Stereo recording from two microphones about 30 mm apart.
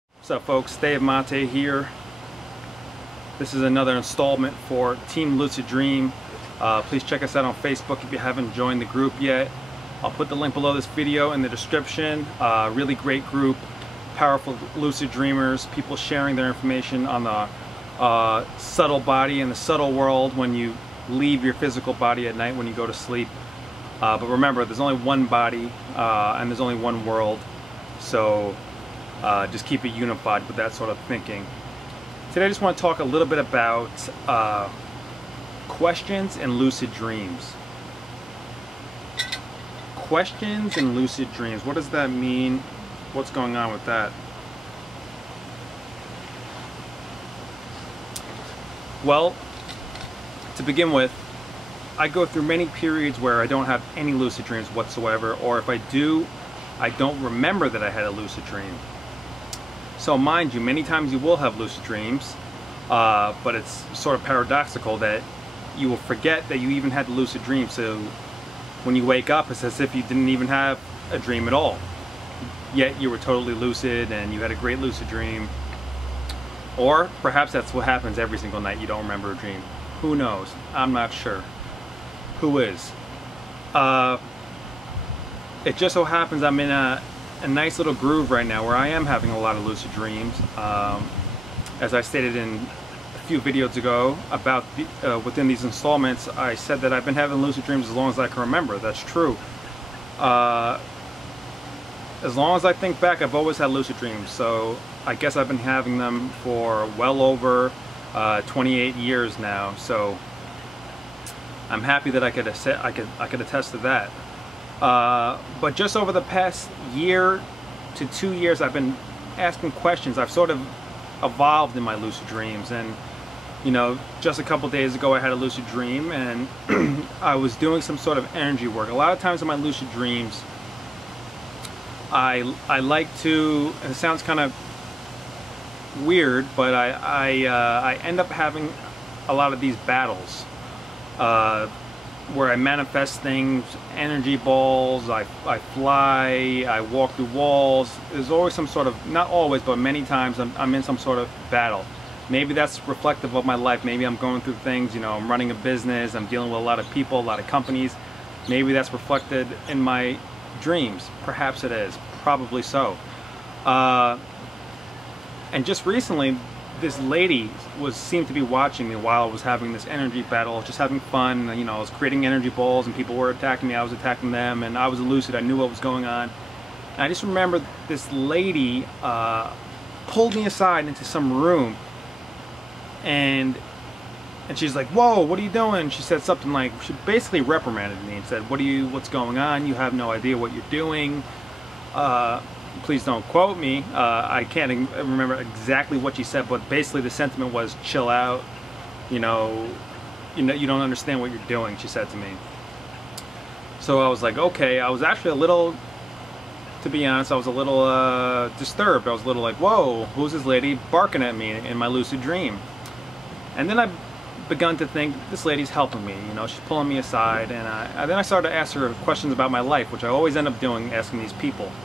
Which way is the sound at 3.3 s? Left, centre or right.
Centre.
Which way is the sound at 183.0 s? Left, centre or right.
Centre.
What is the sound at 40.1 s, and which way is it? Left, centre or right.
Speech, centre.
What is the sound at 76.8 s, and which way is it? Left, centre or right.
Speech, centre.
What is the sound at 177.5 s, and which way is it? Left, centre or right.
Speech, centre.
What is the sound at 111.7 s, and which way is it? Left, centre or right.
Speech, centre.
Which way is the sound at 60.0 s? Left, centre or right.
Centre.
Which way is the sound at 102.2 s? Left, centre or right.
Centre.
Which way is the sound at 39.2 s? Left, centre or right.
Right.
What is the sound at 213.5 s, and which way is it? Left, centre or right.
Speech, centre.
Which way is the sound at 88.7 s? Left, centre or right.
Centre.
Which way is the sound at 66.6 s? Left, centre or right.
Centre.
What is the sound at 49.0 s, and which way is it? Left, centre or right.
Speech, centre.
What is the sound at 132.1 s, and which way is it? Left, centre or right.
Speech, centre.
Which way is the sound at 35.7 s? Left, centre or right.
Centre.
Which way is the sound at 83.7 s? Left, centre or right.
Centre.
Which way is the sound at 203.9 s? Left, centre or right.
Centre.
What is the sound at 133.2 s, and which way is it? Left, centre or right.
Speech, centre.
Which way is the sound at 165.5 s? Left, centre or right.
Centre.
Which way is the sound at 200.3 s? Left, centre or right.
Centre.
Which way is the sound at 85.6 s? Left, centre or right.
Centre.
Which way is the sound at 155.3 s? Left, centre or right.
Centre.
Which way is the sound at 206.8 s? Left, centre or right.
Centre.